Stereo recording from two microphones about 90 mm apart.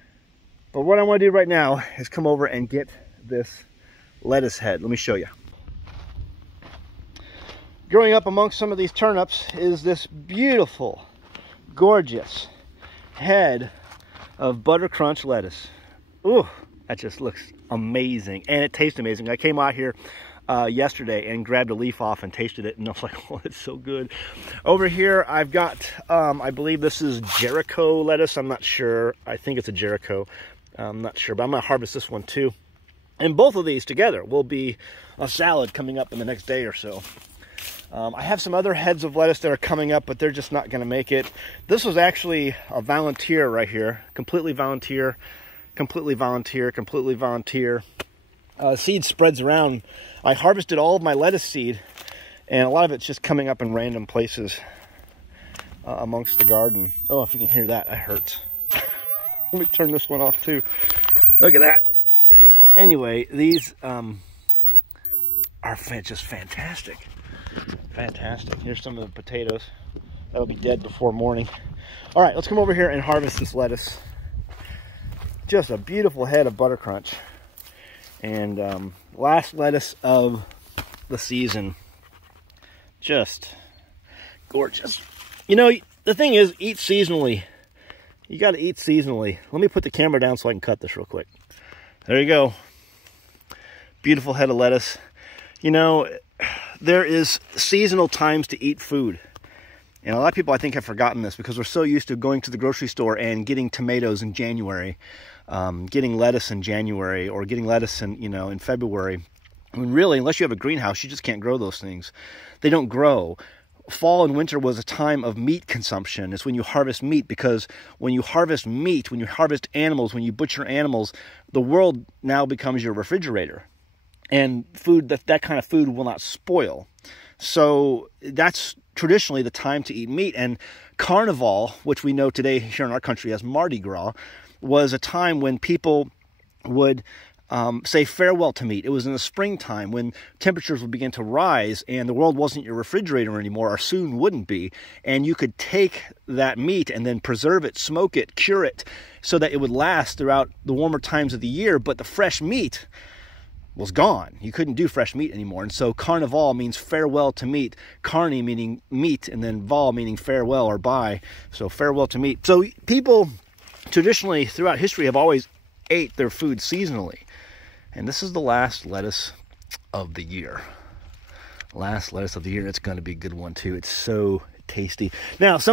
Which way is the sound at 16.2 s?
35° right (ahead or behind).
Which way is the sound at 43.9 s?
20° right (ahead or behind).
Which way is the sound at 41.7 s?
20° right (ahead or behind).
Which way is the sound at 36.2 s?
50° right (ahead or behind).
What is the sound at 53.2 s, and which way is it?
Speech, 30° right (ahead or behind).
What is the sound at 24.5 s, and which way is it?
Speech, 30° right (ahead or behind).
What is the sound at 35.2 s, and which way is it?
Speech, 55° right (ahead or behind).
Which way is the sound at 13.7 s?
25° right (ahead or behind).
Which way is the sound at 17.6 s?
25° right (ahead or behind).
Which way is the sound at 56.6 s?
35° right (ahead or behind).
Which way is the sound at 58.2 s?
40° right (ahead or behind).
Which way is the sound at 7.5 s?
45° right (ahead or behind).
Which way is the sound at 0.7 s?
30° right (ahead or behind).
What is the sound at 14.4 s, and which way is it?
Speech, 60° right (ahead or behind).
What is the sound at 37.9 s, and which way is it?
Speech, 40° right (ahead or behind).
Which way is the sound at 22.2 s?
25° right (ahead or behind).